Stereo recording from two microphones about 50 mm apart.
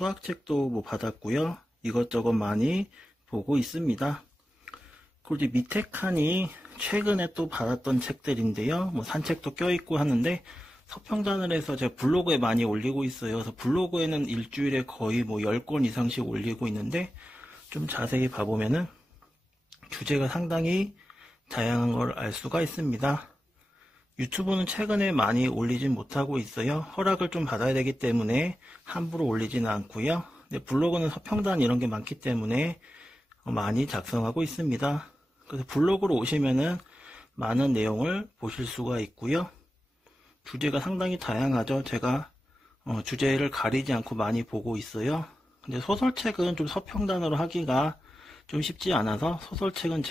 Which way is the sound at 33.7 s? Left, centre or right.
Centre.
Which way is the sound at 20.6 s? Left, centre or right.
Centre.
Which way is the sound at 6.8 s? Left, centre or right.
Right.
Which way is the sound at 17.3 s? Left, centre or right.
Right.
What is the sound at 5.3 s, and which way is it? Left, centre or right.
Speech, right.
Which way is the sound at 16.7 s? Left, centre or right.
Centre.